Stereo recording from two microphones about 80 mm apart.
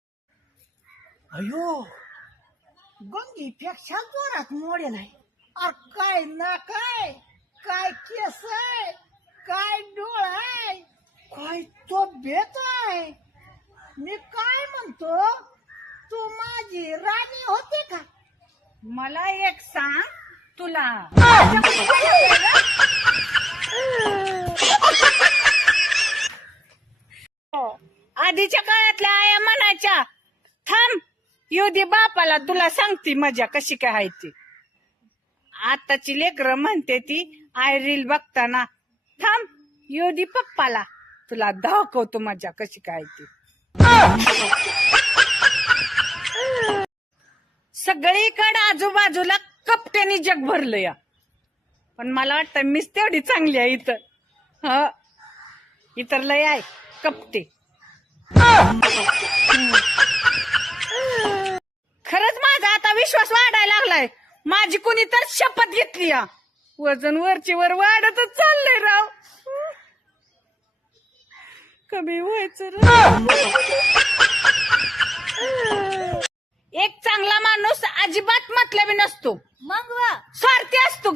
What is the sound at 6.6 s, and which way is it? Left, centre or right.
A child's voice, right.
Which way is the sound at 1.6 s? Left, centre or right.
Right.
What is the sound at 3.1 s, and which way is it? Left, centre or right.
A child's voice, right.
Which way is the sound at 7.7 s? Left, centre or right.
Right.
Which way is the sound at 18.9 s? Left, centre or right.
Right.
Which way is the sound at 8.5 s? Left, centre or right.
Right.